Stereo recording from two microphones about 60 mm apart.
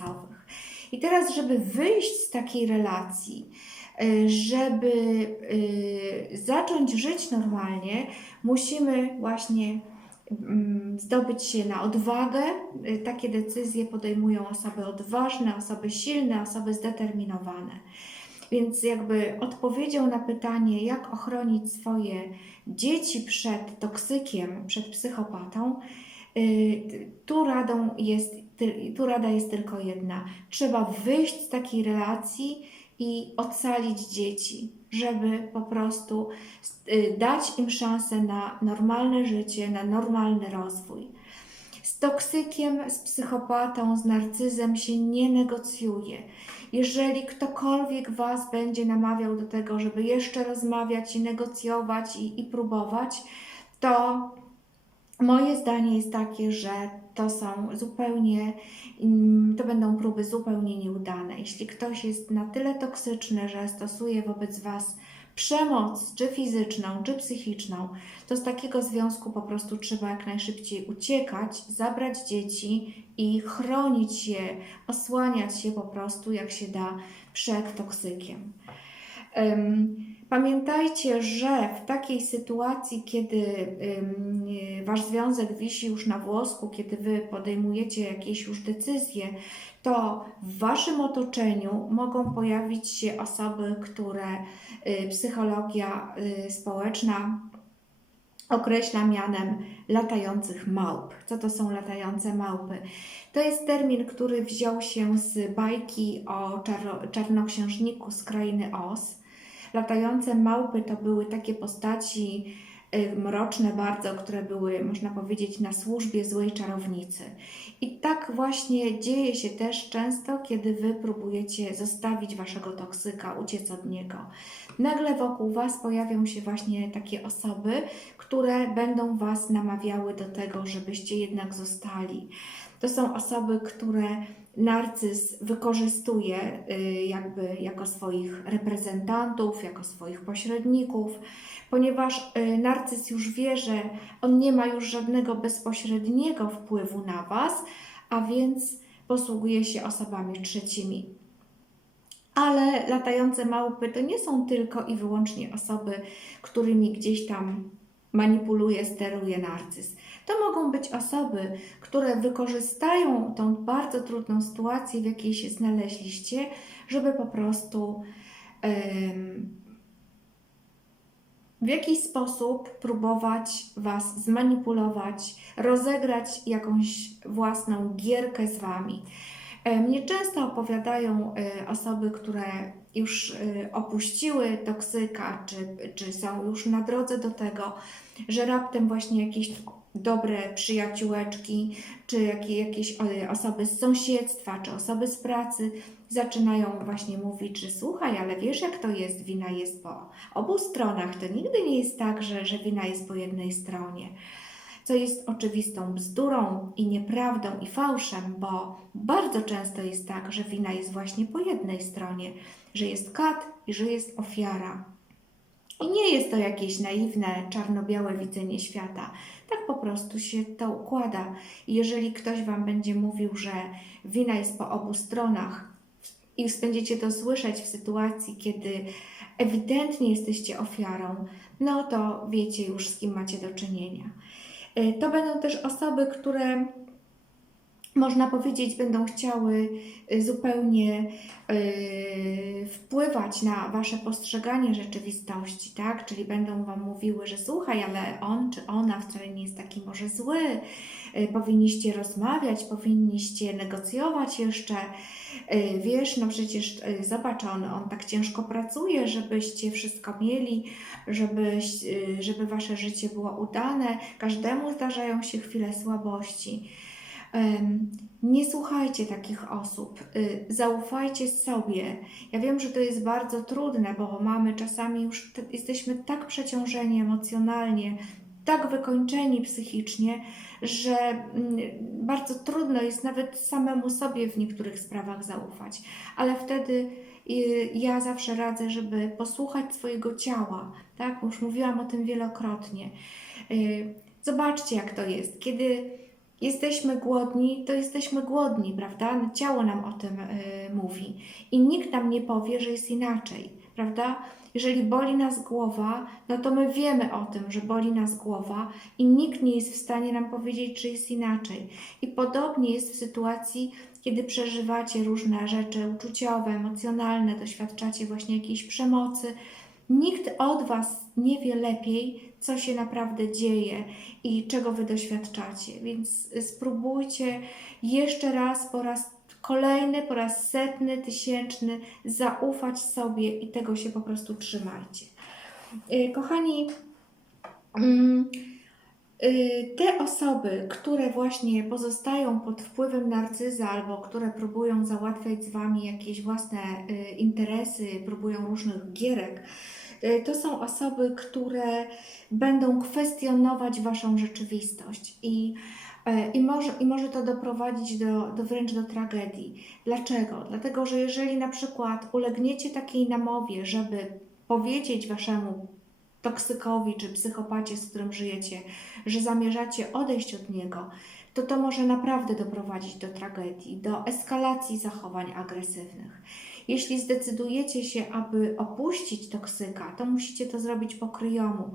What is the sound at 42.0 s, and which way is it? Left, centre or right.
A woman's voice, centre.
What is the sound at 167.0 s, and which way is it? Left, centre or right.
A woman's voice, centre.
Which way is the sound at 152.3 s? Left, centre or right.
Centre.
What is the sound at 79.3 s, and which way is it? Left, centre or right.
A woman's voice, centre.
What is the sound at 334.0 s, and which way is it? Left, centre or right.
A woman's voice, centre.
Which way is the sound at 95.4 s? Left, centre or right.
Centre.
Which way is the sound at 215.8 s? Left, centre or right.
Centre.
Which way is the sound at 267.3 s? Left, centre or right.
Centre.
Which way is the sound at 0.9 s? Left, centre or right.
Centre.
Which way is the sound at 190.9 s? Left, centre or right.
Centre.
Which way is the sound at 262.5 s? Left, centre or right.
Centre.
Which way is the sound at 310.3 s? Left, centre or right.
Centre.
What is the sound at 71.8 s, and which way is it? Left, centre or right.
A woman's voice, centre.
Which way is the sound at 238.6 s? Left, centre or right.
Centre.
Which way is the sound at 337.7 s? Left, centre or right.
Centre.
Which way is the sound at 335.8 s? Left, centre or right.
Centre.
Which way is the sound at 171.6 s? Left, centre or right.
Centre.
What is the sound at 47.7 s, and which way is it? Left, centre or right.
Speech, centre.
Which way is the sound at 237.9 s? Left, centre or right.
Centre.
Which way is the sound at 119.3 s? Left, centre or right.
Centre.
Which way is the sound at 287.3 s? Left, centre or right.
Centre.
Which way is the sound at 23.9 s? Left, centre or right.
Centre.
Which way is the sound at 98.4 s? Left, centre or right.
Centre.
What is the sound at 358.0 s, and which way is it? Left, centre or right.
Speech, centre.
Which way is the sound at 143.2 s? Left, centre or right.
Centre.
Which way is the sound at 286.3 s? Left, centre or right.
Centre.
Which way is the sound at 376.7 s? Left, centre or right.
Centre.